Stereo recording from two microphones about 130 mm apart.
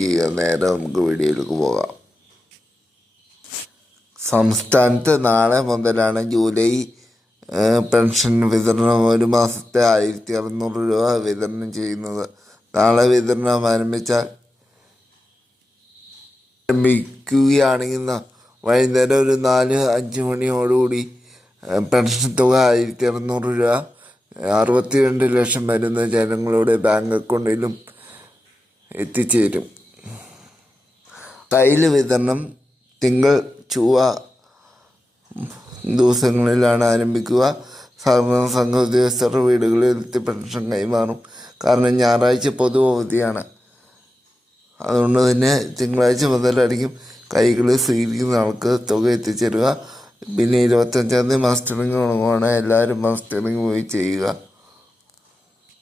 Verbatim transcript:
നേരെ നമുക്ക് വീഡിയോയിലേക്ക് പോകാം. സംസ്ഥാനത്ത് നാളെ മുതലാണ് ജൂലൈ പെൻഷൻ വിതരണം. ഒരു മാസത്തെ ആയിരത്തി അറുന്നൂറ് രൂപ വിതരണം ചെയ്യുന്നത്. നാളെ വിതരണം ആരംഭിച്ചാൽ ആരംഭിക്കുകയാണെങ്കിൽ വൈകുന്നേരം ഒരു നാല് അഞ്ച് മണിയോടുകൂടി പെൻഷൻ തുക ആയിരത്തി അറുന്നൂറ് രൂപ അറുപത്തിരണ്ട് ലക്ഷം വരുന്ന ജനങ്ങളുടെ ബാങ്ക് അക്കൗണ്ടിലും എത്തിച്ചേരും. കയ്യിൽ വിതരണം തിങ്കൾ ചൊവ്വ ദിവസങ്ങളിലാണ് ആരംഭിക്കുക. സഹകരണ സംഘ ഉദ്യോഗസ്ഥർ വീടുകളിൽ എത്തി പെൻഷൻ കൈമാറും. കാരണം ഞായറാഴ്ച പൊതു അവധിയാണ്. അതുകൊണ്ട് തന്നെ തിങ്കളാഴ്ച മുതലായിരിക്കും കൈകളിൽ സ്വീകരിക്കുന്ന ആൾക്ക് തുക എത്തിച്ചേരുക. പിന്നെ ഇരുപത്തഞ്ചാം തീയതി മസ്റ്ററിങ് തുടങ്ങുകയാണ്. എല്ലാവരും മസ്റ്ററിങ് പോയി ചെയ്യുക.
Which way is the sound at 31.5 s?
20° left (ahead or behind).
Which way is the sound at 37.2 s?
Centre (ahead or behind).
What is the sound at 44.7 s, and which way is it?
Speech, 5° left (ahead or behind).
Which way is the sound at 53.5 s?
5° left (ahead or behind).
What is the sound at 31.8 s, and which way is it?
Speech, centre (ahead or behind).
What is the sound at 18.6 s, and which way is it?
A man's voice, centre (ahead or behind).